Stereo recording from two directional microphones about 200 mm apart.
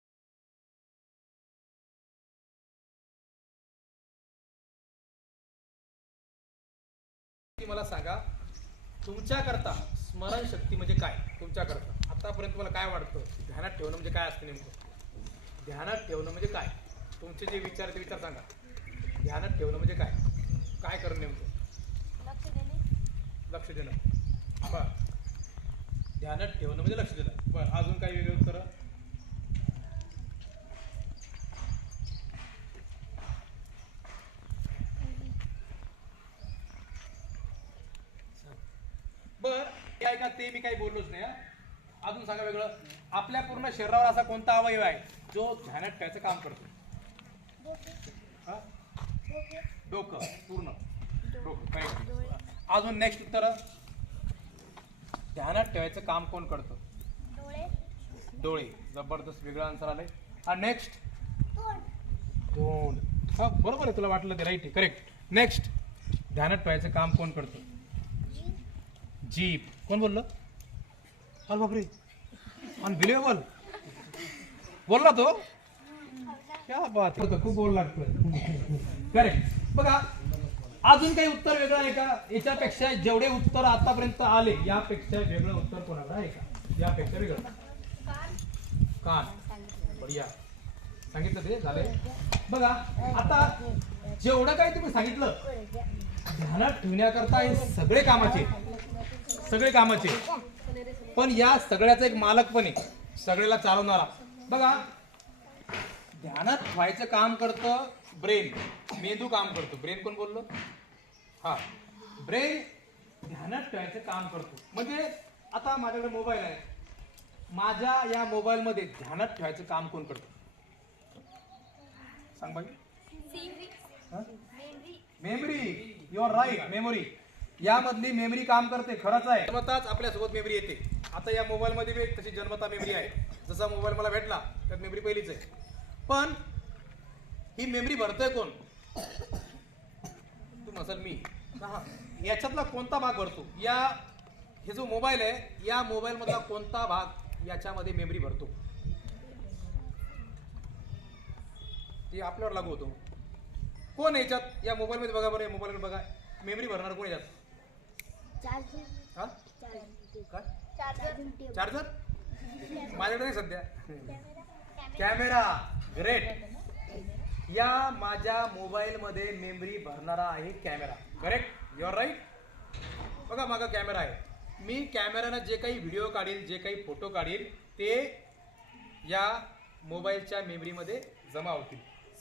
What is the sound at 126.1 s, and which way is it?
A man's voice, 10° left (ahead or behind).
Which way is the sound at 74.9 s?
45° right (ahead or behind).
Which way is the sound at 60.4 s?
10° right (ahead or behind).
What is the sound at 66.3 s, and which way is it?
A man's voice, 40° right (ahead or behind).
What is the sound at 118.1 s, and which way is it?
Speech, 40° left (ahead or behind).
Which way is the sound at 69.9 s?
40° right (ahead or behind).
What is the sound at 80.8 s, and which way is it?
Speech, 45° left (ahead or behind).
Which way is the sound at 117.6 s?
30° left (ahead or behind).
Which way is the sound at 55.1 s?
25° left (ahead or behind).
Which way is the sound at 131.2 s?
15° right (ahead or behind).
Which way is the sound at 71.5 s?
40° right (ahead or behind).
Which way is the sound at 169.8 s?
15° left (ahead or behind).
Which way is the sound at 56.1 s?
15° right (ahead or behind).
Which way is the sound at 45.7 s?
55° right (ahead or behind).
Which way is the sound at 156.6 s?
20° right (ahead or behind).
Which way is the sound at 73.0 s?
40° right (ahead or behind).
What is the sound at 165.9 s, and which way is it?
A man's voice, 10° left (ahead or behind).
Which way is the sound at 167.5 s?
10° left (ahead or behind).